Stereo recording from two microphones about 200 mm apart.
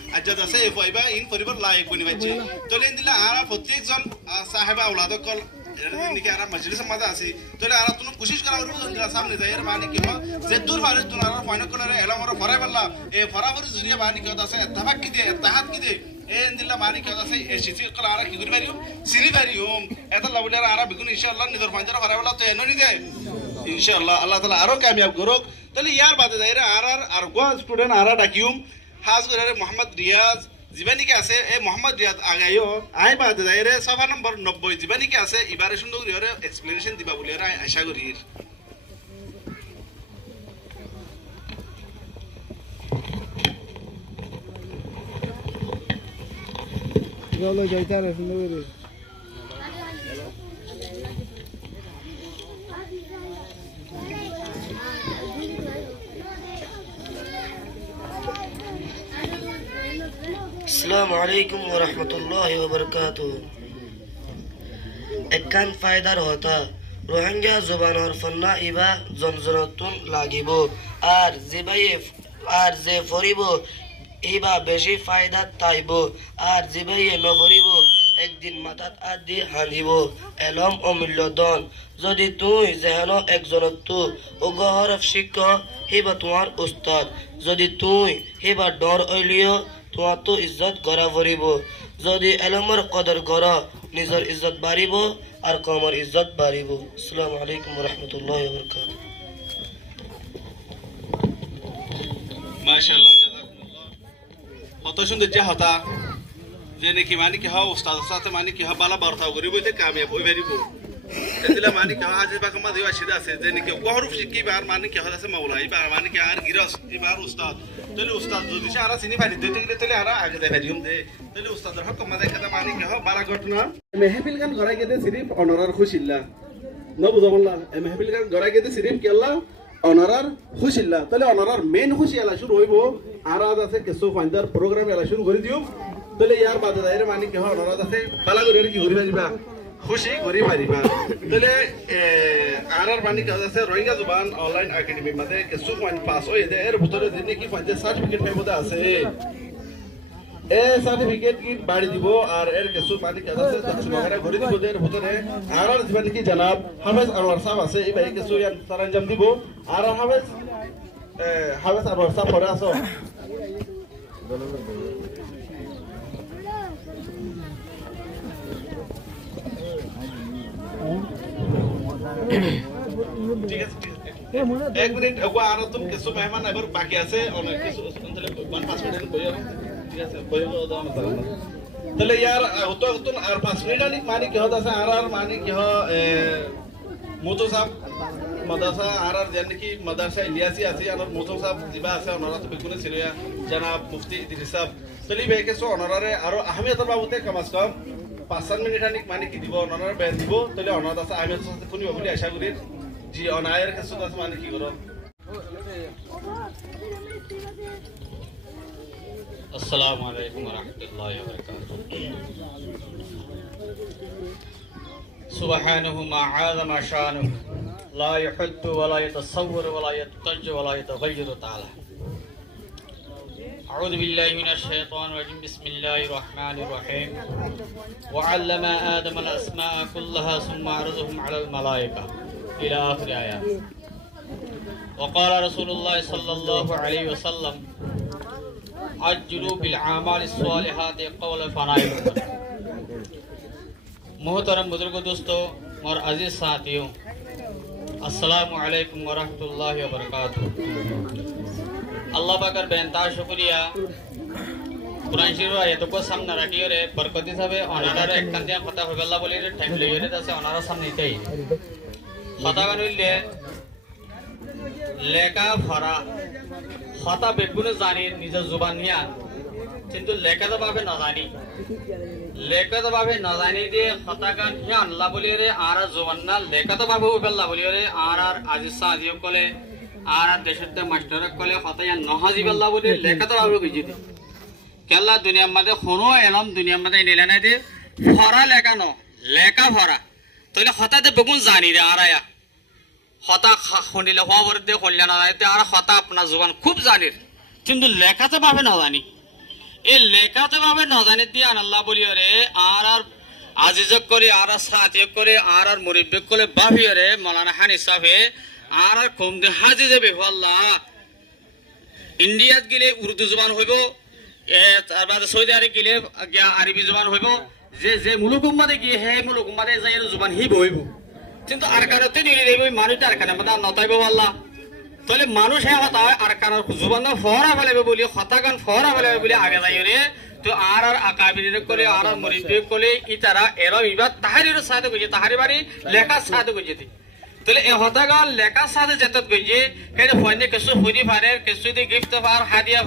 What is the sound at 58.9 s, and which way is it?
Music, 30° left (ahead or behind).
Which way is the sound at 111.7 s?
70° left (ahead or behind).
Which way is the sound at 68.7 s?
35° left (ahead or behind).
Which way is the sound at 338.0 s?
60° left (ahead or behind).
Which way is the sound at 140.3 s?
20° left (ahead or behind).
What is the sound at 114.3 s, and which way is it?
A man's voice, 70° left (ahead or behind).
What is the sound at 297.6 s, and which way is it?
A man's voice, 45° left (ahead or behind).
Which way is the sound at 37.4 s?
55° left (ahead or behind).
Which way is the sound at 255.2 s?
35° left (ahead or behind).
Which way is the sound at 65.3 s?
40° left (ahead or behind).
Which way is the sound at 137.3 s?
45° right (ahead or behind).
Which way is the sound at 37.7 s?
30° left (ahead or behind).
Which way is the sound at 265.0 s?
20° left (ahead or behind).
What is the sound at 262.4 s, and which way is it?
Speech, 30° left (ahead or behind).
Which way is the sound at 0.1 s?
20° left (ahead or behind).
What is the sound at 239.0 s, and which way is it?
Speech, 30° left (ahead or behind).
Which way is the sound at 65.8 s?
40° left (ahead or behind).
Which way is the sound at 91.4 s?
30° left (ahead or behind).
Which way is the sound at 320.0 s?
65° left (ahead or behind).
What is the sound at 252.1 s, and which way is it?
A man's voice, 30° left (ahead or behind).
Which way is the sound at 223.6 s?
25° left (ahead or behind).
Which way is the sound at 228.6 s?
30° left (ahead or behind).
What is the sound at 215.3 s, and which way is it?
A man's voice, 30° left (ahead or behind).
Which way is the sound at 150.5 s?
30° left (ahead or behind).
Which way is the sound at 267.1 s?
25° left (ahead or behind).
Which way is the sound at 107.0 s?
30° left (ahead or behind).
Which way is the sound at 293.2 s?
60° left (ahead or behind).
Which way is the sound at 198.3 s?
35° left (ahead or behind).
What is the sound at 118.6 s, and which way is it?
Speech, 10° left (ahead or behind).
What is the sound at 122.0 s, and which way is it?
Speech, 35° right (ahead or behind).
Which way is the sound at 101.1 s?
30° left (ahead or behind).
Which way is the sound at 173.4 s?
30° left (ahead or behind).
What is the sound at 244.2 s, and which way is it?
Speech, 25° left (ahead or behind).